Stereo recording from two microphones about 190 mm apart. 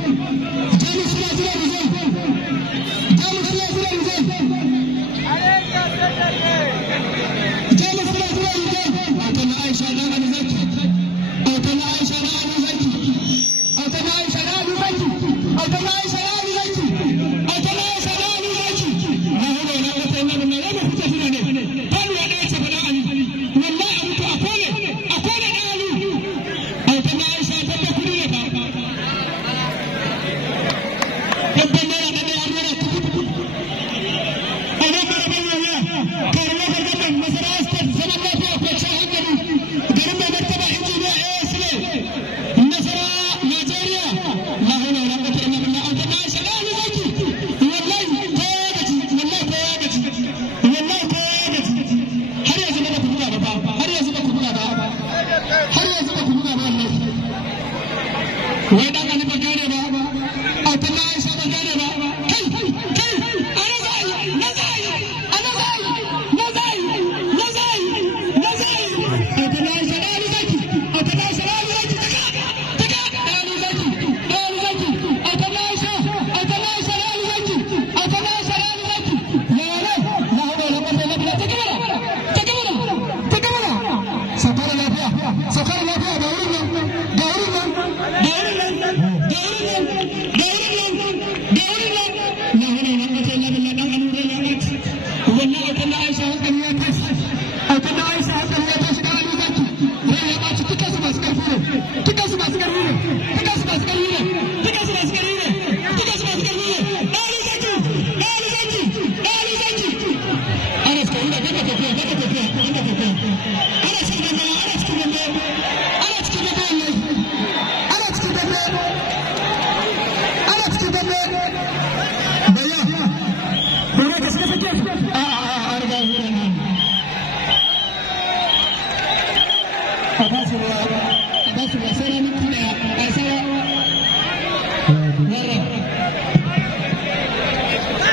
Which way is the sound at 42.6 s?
35° right (ahead or behind).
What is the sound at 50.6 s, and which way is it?
Music, 40° right (ahead or behind).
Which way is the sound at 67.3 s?
35° right (ahead or behind).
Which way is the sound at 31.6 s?
35° right (ahead or behind).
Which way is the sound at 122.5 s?
15° right (ahead or behind).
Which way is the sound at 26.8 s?
35° right (ahead or behind).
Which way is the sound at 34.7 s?
40° right (ahead or behind).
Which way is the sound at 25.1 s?
35° right (ahead or behind).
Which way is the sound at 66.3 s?
25° right (ahead or behind).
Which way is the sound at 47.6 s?
30° right (ahead or behind).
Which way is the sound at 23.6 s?
35° right (ahead or behind).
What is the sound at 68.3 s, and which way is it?
Music, 40° right (ahead or behind).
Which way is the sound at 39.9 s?
45° right (ahead or behind).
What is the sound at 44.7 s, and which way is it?
Vehicle, 35° right (ahead or behind).